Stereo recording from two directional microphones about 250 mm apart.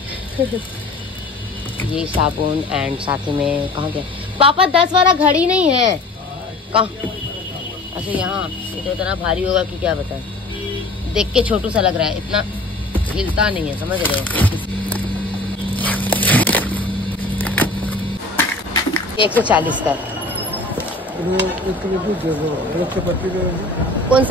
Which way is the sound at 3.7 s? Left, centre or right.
Centre.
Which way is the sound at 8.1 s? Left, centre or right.
Centre.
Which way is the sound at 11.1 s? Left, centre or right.
Centre.